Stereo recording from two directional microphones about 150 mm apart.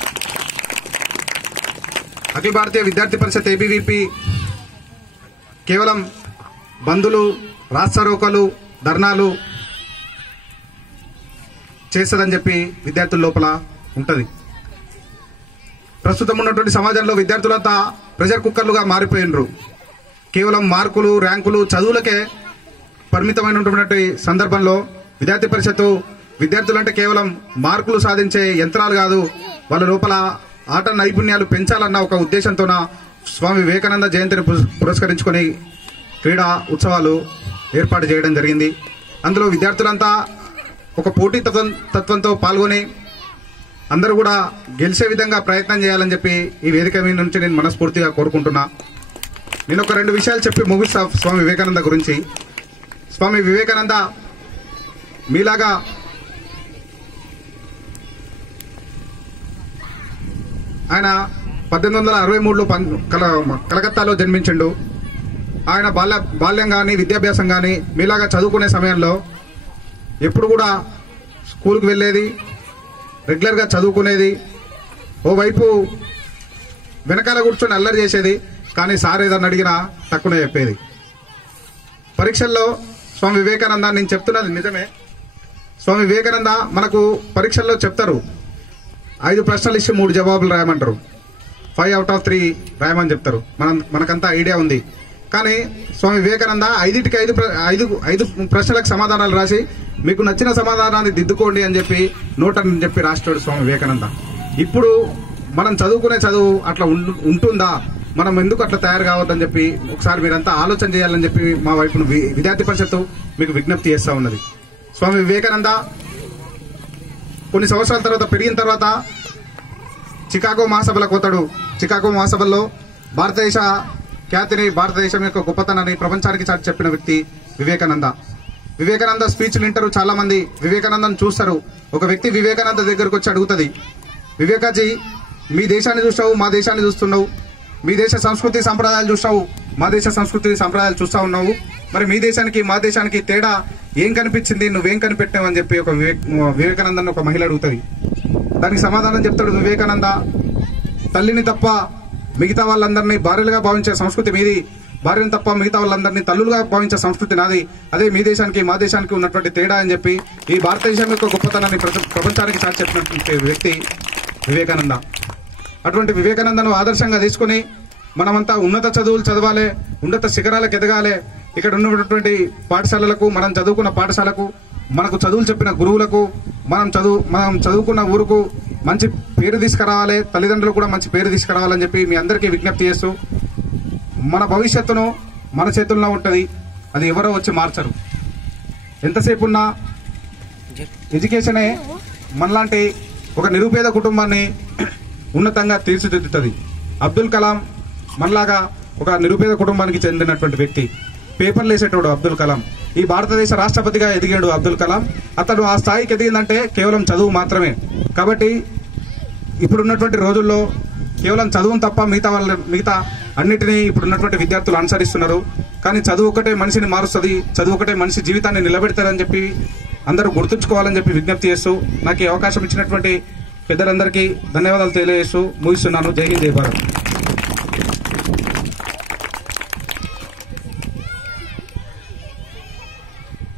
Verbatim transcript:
అఖిల భారతీయ విద్యార్థి పరిషత్ ఏబీవీపీ కేవలం బంధులు, రాస్తారోకలు, ధర్నాలు చేస్తుందని చెప్పి విద్యార్థుల లోపల ఉంటుంది. ప్రస్తుతం ఉన్నటువంటి సమాజంలో విద్యార్థులంతా ప్రెషర్ కుక్కర్లుగా మారిపోయినరు. కేవలం మార్కులు, ర్యాంకులు, చదువులకే పరిమితమైనటువంటి సందర్భంలో విద్యార్థి పరిషత్తు విద్యార్థులంటే కేవలం మార్కులు సాధించే యంత్రాలు కాదు, వాళ్ళ లోపల ఆట నైపుణ్యాలు పెంచాలన్న ఒక ఉద్దేశంతోన స్వామి వివేకానంద జయంతిని పురస్కరించుకొని క్రీడా ఉత్సవాలు ఏర్పాటు చేయడం జరిగింది. అందులో విద్యార్థులంతా ఒక పోటీ తత్వంతో పాల్గొని అందరూ కూడా గెలిచే విధంగా ప్రయత్నం చేయాలని చెప్పి ఈ వేదిక మీద నుంచి నేను మనస్ఫూర్తిగా కోరుకుంటున్నా. నేను ఒక రెండు విషయాలు చెప్పి ముగిస్తా స్వామి వివేకానంద గురించి. స్వామి వివేకానంద మీలాగా ఆయన పద్దెనిమిది వందల అరవై మూడులో కలకత్తాలో జన్మించిండు. ఆయన బాల్య బాల్యం కానీ విద్యాభ్యాసం కానీ మీలాగా చదువుకునే సమయంలో ఎప్పుడు కూడా స్కూల్కి వెళ్ళేది, రెగ్యులర్గా చదువుకునేది. ఓవైపు వెనకాల కూర్చొని అల్లరి చేసేది, కానీ సార్ ఏదన్నా అడిగినా తక్కువనే చెప్పేది. పరీక్షల్లో స్వామి వివేకానంద, నేను చెప్తున్నది నిజమే, స్వామి వివేకానంద మనకు పరీక్షల్లో చెప్తారు, ఐదు ప్రశ్నలు ఇచ్చి మూడు జవాబులు రాయమంటారు, ఫైవ్ అవుట్ ఆఫ్ త్రీ రాయమని చెప్తారు. మనం మనకంతా ఐడియా ఉంది. కానీ స్వామి వివేకానంద ఐదింటికి ఐదు ఐదు ఐదు ప్రశ్నలకు సమాధానాలు రాసి మీకు నచ్చిన సమాధానాన్ని దిద్దుకోండి అని చెప్పి నోట్ అని చెప్పి రాస్తాడు స్వామి వివేకానంద. ఇప్పుడు మనం చదువుకునే చదువు అట్లా ఉంటుందా, మనం ఎందుకు అట్లా తయారు కావద్దని చెప్పి ఒకసారి మీరంతా ఆలోచన చేయాలని చెప్పి మా వైపు విద్యార్థి పరిషత్తు మీకు విజ్ఞప్తి చేస్తా ఉన్నది. స్వామి వివేకానంద కొన్ని సంవత్సరాల తర్వాత పెరిగిన తర్వాత చికాగో మహాసభలకు పోతాడు. చికాగో మహాసభల్లో భారతదేశ ఖ్యాతిని, భారతదేశం యొక్క గొప్పతనాన్ని ప్రపంచానికి చాటి చెప్పిన వ్యక్తి వివేకానంద. వివేకానంద స్పీచ్లు వింటారు చాలా మంది, వివేకానందను చూస్తారు. ఒక వ్యక్తి వివేకానంద దగ్గరకు వచ్చి అడుగుతుంది, వివేకాజీ మీ దేశాన్ని చూస్తావు, మా దేశాన్ని చూస్తున్నావు, మీ దేశ సంస్కృతి సంప్రదాయాలు చూస్తావు, మా దేశ సంస్కృతి సంప్రదాయాలు చూస్తా ఉన్నావు, మరి మీ దేశానికి మా దేశానికి తేడా ఏం కనిపించింది, నువ్వేం కనిపెట్టావు అని చెప్పి ఒక వివేకానందను ఒక మహిళ అడుగుతుంది. దానికి సమాధానం చెప్తాడు వివేకానంద, తల్లిని తప్ప మిగతా వాళ్ళందరినీ భార్యలుగా భావించే సంస్కృతి మీది, భార్యను తప్ప మిగతా వాళ్ళందరినీ తల్లులుగా భావించే సంస్కృతి నాది, అదే మీ దేశానికి మా దేశానికి ఉన్నటువంటి తేడా అని చెప్పి ఈ భారతదేశం యొక్క గొప్పతనాన్ని ప్రపంచానికి చాటి చెప్పినటువంటి వ్యక్తి వివేకానంద. అటువంటి వివేకానందను ఆదర్శంగా తీసుకుని మనమంతా ఉన్నత చదువులు చదవాలి, ఉన్నత శిఖరాలకు ఎదగాలి. ఇక్కడ ఉన్నటువంటి పాఠశాలలకు, మనం చదువుకున్న పాఠశాలకు, మనకు చదువులు చెప్పిన గురువులకు, మనం చదువు మనం చదువుకున్న ఊరుకు మంచి పేరు తీసుకురావాలి, తల్లిదండ్రులు కూడా మంచి పేరు తీసుకురావాలని చెప్పి మీ అందరికీ విజ్ఞప్తి చేస్తూ, మన భవిష్యత్తును మన చేతుల్లో ఉంటుంది, అది ఎవరో వచ్చి మార్చరు. ఎంతసేపు ఉన్నా ఎడ్యుకేషనే మనలాంటి ఒక నిరుపేద కుటుంబాన్ని ఉన్నతంగా తీర్చిదిద్దుతుంది. అబ్దుల్ కలాం మనలాగా ఒక నిరుపేద కుటుంబానికి చెందినటువంటి వ్యక్తి, పేపర్లు వేసేటోడు అబ్దుల్ కలాం. ఈ భారతదేశ రాష్ట్రపతిగా ఎదిగాడు అబ్దుల్ కలాం. అతడు ఆ స్థాయికి ఎదిగిందంటే కేవలం చదువు మాత్రమే. కాబట్టి ఇప్పుడున్నటువంటి రోజుల్లో కేవలం చదువును తప్ప మిగతా వాళ్ళ మిగతా అన్నిటినీ ఇప్పుడున్నటువంటి విద్యార్థులు అనుసరిస్తున్నారు. కానీ చదువు ఒకటే మనిషిని మారుస్తుంది, చదువు ఒకటే మనిషి జీవితాన్ని నిలబెడతారని చెప్పి అందరూ గుర్తుంచుకోవాలని చెప్పి విజ్ఞప్తి చేస్తూ, నాకు ఈ అవకాశం ఇచ్చినటువంటి పెద్దలందరికీ ధన్యవాదాలు తెలియజేస్తూ ముగిస్తున్నాను. జై హింద్, జై భారత్.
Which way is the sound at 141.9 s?
5° left (ahead or behind).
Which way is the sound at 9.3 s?
35° left (ahead or behind).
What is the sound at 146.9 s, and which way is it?
A man's voice, 15° right (ahead or behind).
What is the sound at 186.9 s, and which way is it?
A man's voice, 35° left (ahead or behind).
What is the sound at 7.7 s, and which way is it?
Speech, 20° left (ahead or behind).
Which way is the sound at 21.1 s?
20° left (ahead or behind).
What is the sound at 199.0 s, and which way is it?
Speech, 10° right (ahead or behind).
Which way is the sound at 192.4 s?
20° left (ahead or behind).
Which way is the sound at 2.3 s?
Centre (ahead or behind).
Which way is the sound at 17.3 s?
20° left (ahead or behind).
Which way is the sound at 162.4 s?
45° right (ahead or behind).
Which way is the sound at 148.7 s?
15° right (ahead or behind).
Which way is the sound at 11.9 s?
20° left (ahead or behind).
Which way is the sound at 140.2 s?
5° left (ahead or behind).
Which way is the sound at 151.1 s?
30° left (ahead or behind).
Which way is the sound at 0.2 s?
60° right (ahead or behind).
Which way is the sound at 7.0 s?
5° right (ahead or behind).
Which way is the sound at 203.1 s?
15° right (ahead or behind).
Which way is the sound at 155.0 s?
35° left (ahead or behind).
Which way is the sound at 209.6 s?
15° right (ahead or behind).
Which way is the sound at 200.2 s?
40° left (ahead or behind).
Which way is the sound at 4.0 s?
40° left (ahead or behind).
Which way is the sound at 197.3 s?
35° left (ahead or behind).